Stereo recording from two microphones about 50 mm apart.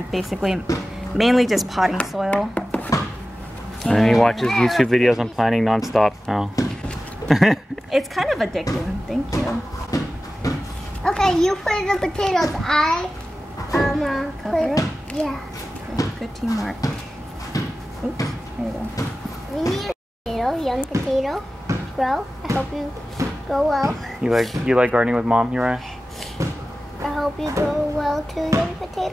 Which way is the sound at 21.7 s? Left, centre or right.
Right.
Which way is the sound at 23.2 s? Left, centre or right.
Right.